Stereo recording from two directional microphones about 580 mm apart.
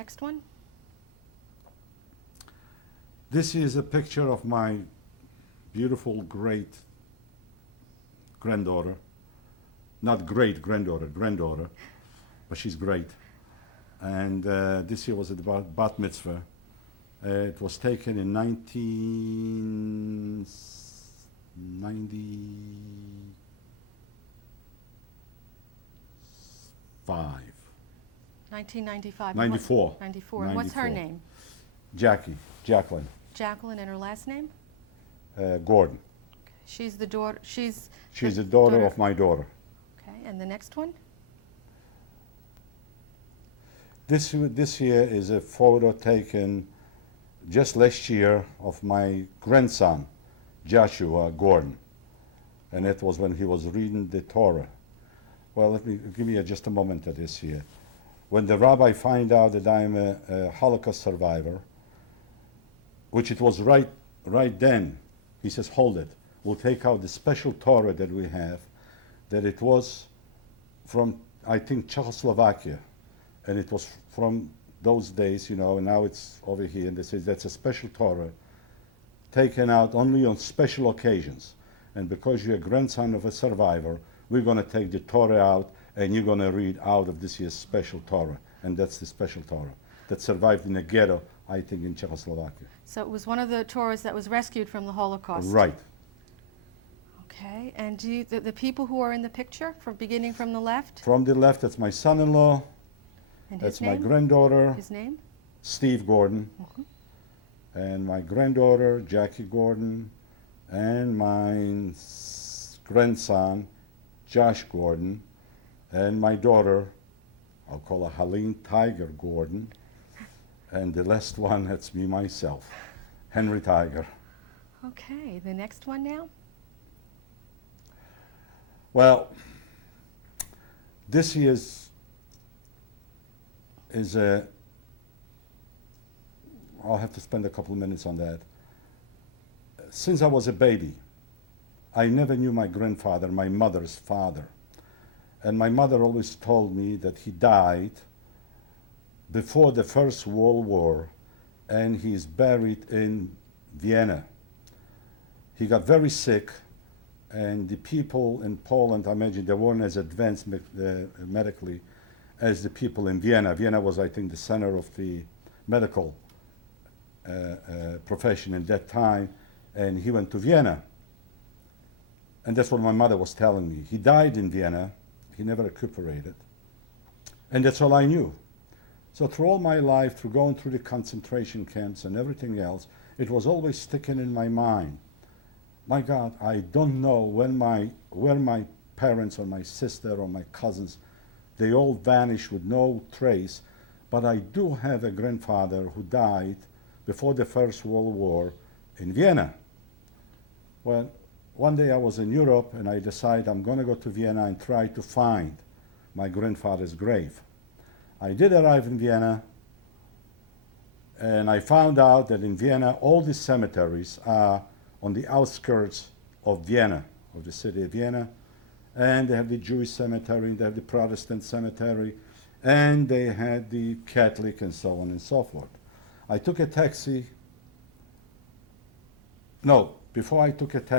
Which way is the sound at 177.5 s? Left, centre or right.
Left.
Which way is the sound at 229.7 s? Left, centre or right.
Left.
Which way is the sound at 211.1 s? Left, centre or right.
Left.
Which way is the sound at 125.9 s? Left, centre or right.
Right.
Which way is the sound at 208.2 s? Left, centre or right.
Left.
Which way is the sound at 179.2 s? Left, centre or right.
Left.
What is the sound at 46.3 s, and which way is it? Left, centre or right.
Speech, left.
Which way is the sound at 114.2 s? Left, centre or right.
Left.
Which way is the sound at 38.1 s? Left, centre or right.
Left.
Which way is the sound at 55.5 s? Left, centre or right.
Left.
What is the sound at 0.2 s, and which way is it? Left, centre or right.
Speech, right.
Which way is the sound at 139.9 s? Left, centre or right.
Left.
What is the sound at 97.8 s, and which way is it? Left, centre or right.
A woman's voice, right.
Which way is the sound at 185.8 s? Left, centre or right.
Left.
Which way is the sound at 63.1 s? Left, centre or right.
Left.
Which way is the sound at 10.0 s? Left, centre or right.
Left.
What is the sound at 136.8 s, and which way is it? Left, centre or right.
Speech, left.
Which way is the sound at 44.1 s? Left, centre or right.
Left.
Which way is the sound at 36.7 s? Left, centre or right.
Right.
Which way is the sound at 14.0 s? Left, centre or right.
Left.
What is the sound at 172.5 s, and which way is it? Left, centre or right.
Speech, left.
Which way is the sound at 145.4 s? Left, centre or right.
Left.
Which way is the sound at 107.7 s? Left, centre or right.
Left.